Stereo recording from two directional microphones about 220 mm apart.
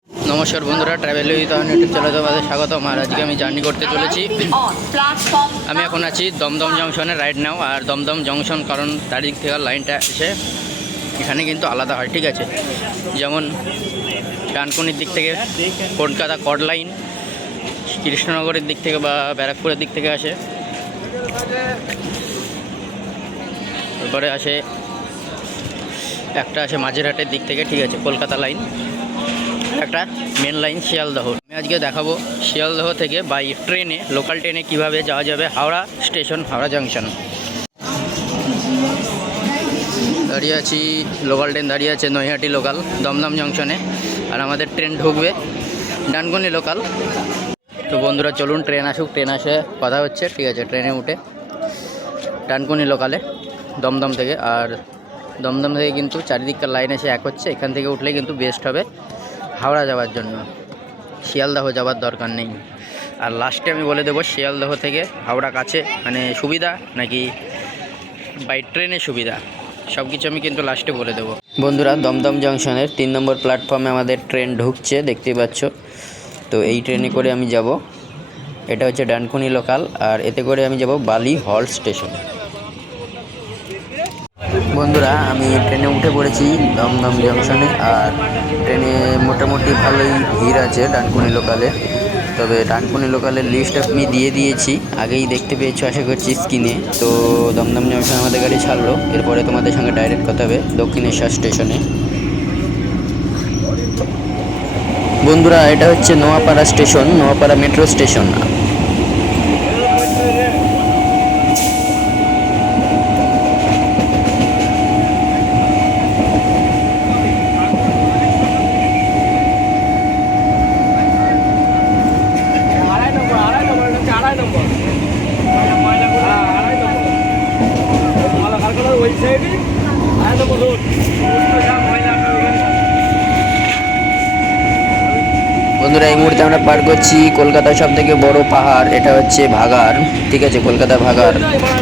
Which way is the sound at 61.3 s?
15° left (ahead or behind).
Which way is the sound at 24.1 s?
10° left (ahead or behind).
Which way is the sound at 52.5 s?
15° left (ahead or behind).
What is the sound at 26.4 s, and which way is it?
Speech, 5° left (ahead or behind).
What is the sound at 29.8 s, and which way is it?
Speech, centre (ahead or behind).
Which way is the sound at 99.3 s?
Centre (ahead or behind).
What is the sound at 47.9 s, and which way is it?
Speech, 10° left (ahead or behind).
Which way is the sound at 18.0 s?
5° left (ahead or behind).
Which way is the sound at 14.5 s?
5° left (ahead or behind).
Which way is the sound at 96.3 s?
Centre (ahead or behind).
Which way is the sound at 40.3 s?
15° left (ahead or behind).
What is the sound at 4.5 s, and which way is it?
Speech, 10° right (ahead or behind).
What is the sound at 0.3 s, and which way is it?
Speech, centre (ahead or behind).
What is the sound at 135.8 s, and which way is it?
Speech, centre (ahead or behind).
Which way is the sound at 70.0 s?
5° left (ahead or behind).